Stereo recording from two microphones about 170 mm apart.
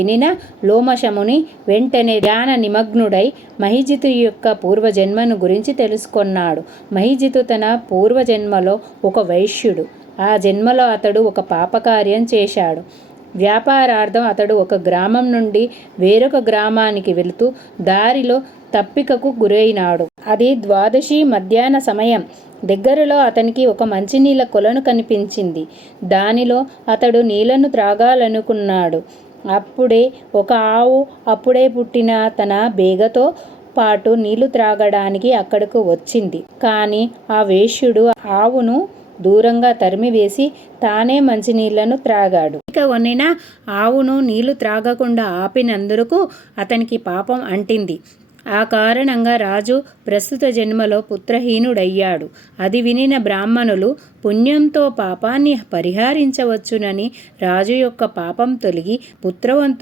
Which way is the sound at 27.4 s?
5° right (ahead or behind).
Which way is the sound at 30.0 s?
40° right (ahead or behind).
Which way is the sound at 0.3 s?
15° right (ahead or behind).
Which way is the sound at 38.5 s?
40° right (ahead or behind).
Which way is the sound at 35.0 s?
10° right (ahead or behind).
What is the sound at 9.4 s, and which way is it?
Speech, 10° right (ahead or behind).